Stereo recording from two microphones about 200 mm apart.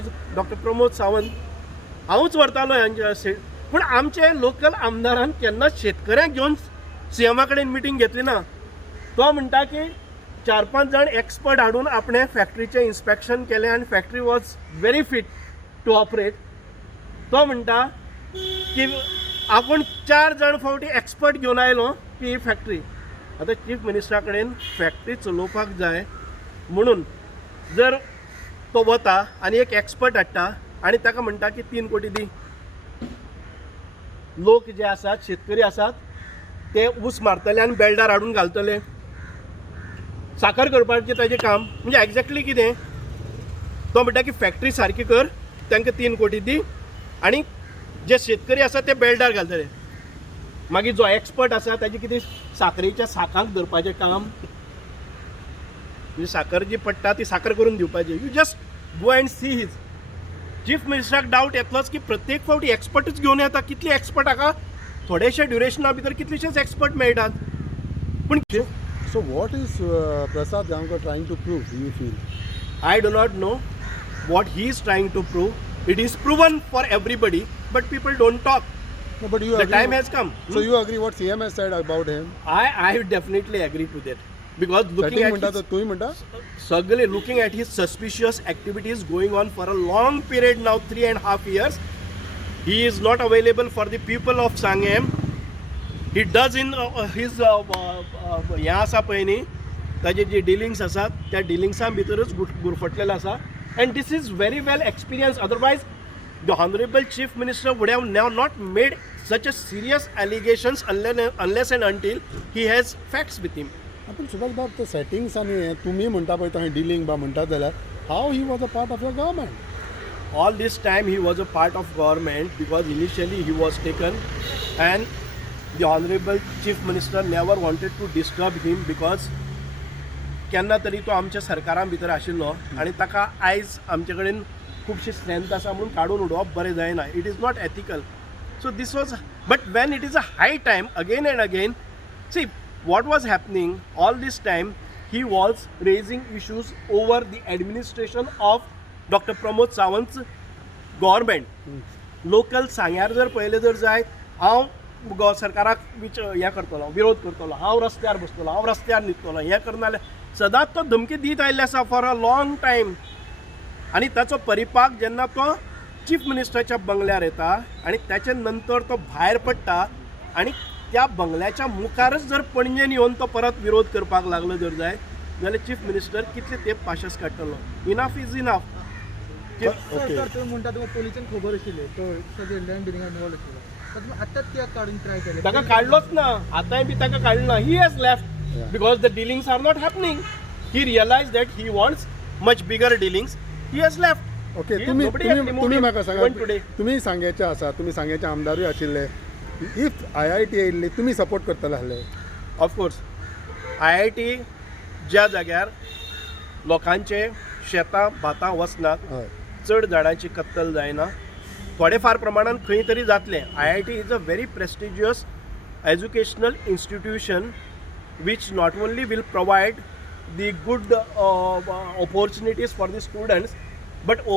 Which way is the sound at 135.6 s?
10° left (ahead or behind).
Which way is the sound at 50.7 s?
5° left (ahead or behind).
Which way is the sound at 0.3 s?
10° left (ahead or behind).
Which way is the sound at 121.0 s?
10° left (ahead or behind).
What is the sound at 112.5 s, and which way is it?
A man's voice, centre (ahead or behind).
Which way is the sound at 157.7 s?
10° left (ahead or behind).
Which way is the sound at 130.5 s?
5° left (ahead or behind).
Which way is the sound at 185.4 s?
10° left (ahead or behind).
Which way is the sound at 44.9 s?
5° left (ahead or behind).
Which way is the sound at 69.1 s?
30° left (ahead or behind).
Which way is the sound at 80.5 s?
35° left (ahead or behind).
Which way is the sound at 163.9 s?
10° left (ahead or behind).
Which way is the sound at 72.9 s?
5° left (ahead or behind).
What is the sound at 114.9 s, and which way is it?
Speech, 35° left (ahead or behind).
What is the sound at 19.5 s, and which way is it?
Speech, 5° left (ahead or behind).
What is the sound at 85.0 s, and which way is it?
Speech, 30° left (ahead or behind).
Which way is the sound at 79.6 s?
5° left (ahead or behind).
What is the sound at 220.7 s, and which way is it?
Speech, 10° left (ahead or behind).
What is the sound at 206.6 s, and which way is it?
Speech, 5° left (ahead or behind).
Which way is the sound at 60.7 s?
10° left (ahead or behind).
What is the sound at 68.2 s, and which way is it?
Speech, 5° left (ahead or behind).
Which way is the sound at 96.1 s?
Centre (ahead or behind).